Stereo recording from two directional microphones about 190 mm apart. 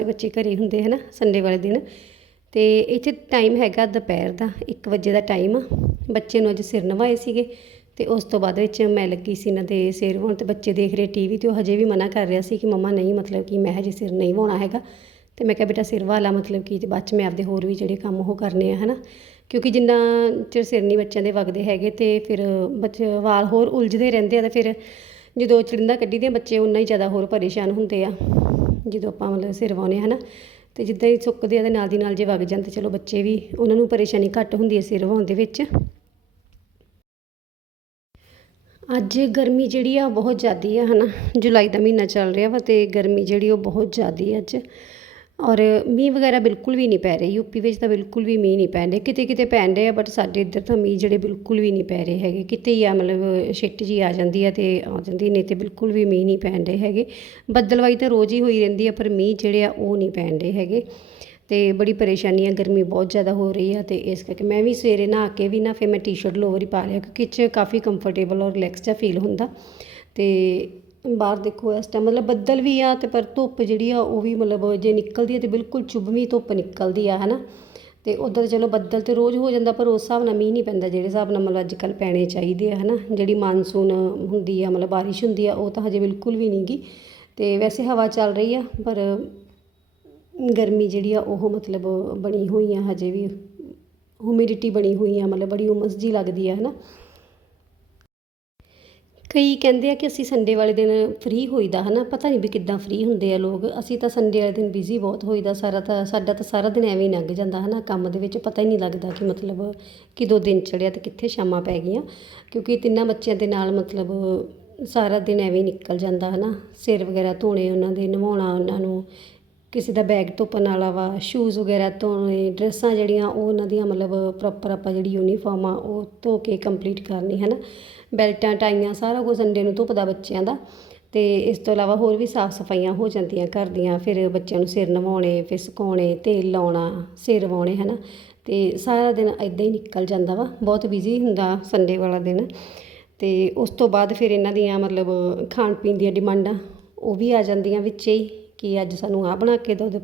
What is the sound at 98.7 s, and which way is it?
A woman's voice, 30° right (ahead or behind).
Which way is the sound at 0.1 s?
35° right (ahead or behind).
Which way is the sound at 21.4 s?
35° right (ahead or behind).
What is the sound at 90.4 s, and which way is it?
A woman's voice, 25° right (ahead or behind).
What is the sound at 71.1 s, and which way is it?
Speech, 20° right (ahead or behind).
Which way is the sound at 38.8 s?
35° right (ahead or behind).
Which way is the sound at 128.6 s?
30° right (ahead or behind).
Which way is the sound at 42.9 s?
45° right (ahead or behind).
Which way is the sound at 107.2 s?
25° right (ahead or behind).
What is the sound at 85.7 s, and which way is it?
A woman's voice, 25° right (ahead or behind).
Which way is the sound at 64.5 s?
30° right (ahead or behind).